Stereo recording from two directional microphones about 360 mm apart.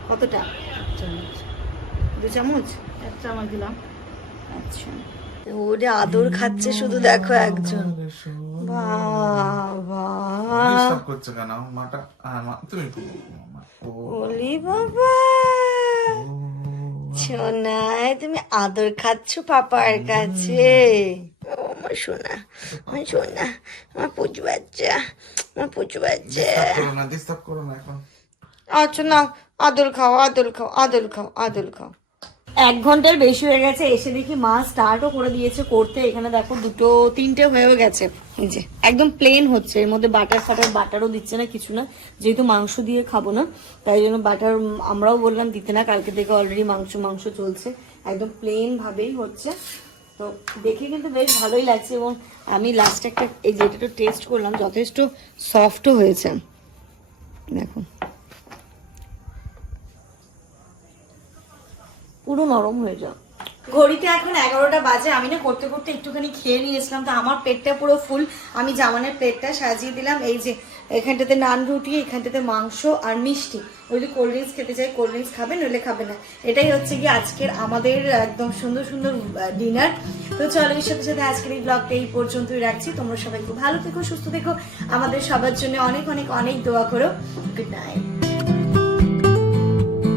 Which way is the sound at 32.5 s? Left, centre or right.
Centre.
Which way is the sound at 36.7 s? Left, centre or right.
Right.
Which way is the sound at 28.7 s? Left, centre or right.
Centre.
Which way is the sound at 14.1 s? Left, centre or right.
Centre.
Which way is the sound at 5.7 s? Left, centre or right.
Centre.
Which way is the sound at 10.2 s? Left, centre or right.
Centre.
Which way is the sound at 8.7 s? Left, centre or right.
Centre.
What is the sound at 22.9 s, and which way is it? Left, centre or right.
Speech, centre.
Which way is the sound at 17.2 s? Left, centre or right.
Centre.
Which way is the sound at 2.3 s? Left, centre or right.
Right.